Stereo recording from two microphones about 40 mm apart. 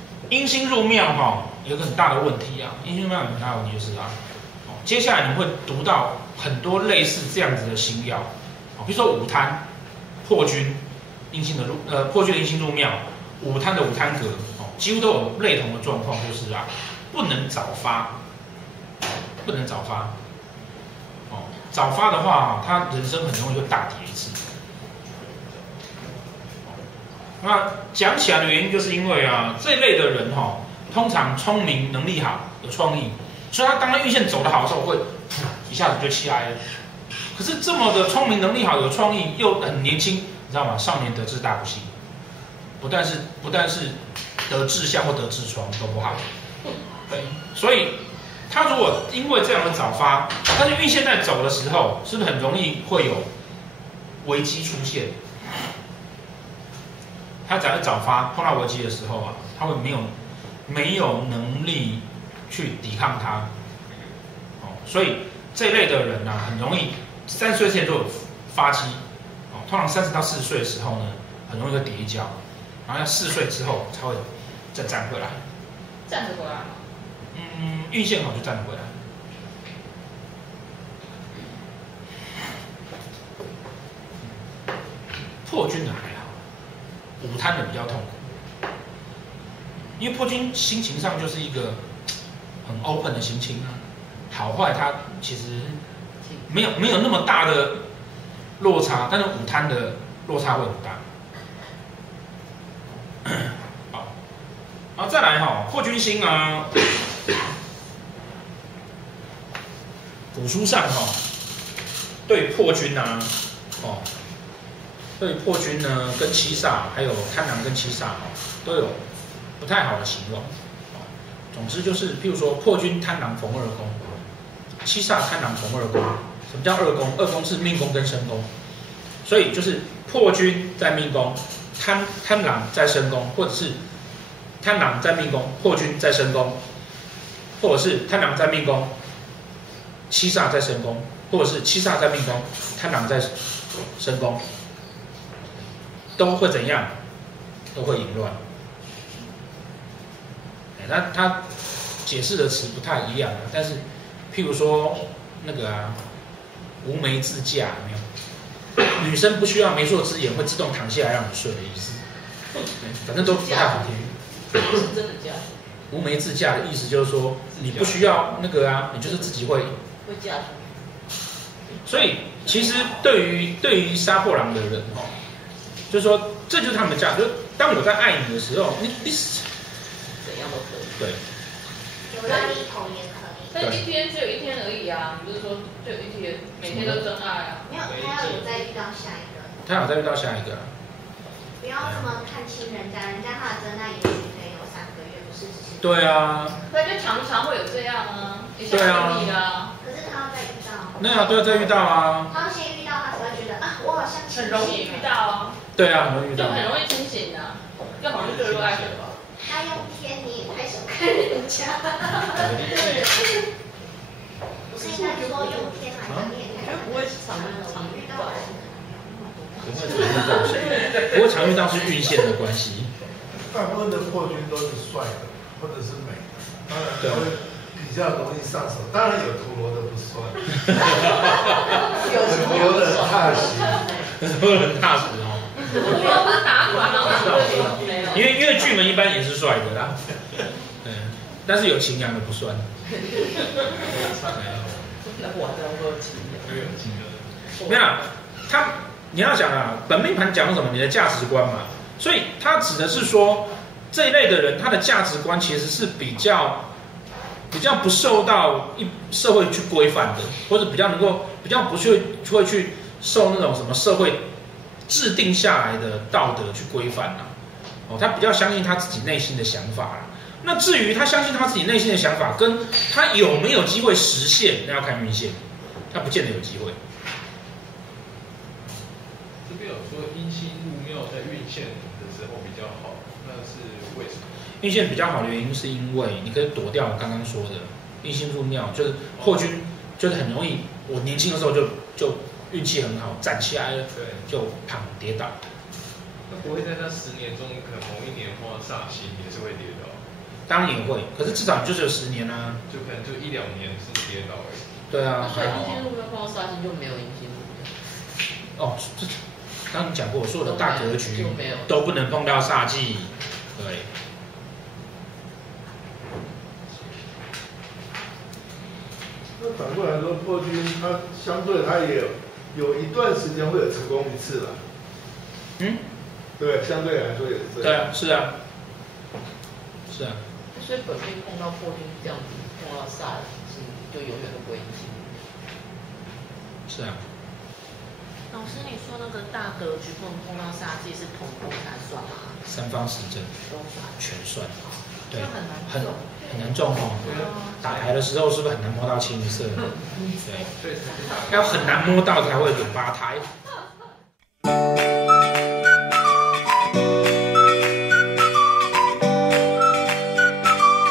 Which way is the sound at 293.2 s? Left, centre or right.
Left.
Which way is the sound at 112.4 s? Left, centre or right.
Left.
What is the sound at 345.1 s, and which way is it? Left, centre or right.
Speech, left.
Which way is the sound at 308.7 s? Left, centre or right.
Left.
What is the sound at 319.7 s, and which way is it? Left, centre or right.
A man's voice, centre.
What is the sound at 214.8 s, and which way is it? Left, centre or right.
A woman's voice, left.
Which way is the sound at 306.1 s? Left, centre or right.
Left.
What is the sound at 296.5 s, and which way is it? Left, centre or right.
A man's voice, left.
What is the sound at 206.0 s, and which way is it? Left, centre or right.
A woman's voice, centre.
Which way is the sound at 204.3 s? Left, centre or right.
Centre.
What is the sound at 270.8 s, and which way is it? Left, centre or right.
A man's voice, left.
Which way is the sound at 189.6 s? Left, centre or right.
Centre.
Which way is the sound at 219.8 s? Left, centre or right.
Centre.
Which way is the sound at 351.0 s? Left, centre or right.
Left.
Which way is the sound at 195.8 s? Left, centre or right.
Left.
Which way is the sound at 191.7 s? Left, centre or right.
Centre.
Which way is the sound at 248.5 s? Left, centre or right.
Left.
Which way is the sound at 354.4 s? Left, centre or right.
Centre.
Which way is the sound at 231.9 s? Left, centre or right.
Left.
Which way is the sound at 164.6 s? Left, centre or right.
Left.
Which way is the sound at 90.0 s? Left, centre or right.
Centre.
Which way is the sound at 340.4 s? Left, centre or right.
Centre.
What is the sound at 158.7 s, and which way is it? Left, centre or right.
Speech, left.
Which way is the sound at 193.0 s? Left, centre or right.
Left.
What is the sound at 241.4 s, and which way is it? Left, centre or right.
A man's voice, left.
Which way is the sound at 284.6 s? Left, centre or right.
Left.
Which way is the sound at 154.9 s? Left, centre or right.
Left.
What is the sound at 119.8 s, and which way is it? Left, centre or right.
Speech, centre.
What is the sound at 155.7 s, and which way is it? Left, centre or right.
Speech, centre.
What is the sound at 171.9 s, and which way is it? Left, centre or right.
Speech, left.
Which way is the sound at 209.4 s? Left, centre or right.
Left.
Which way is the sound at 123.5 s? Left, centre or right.
Left.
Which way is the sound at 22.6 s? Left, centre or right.
Left.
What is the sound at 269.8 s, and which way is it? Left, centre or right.
A man's voice, centre.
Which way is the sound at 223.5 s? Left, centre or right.
Left.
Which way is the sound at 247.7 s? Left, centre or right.
Left.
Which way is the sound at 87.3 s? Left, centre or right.
Centre.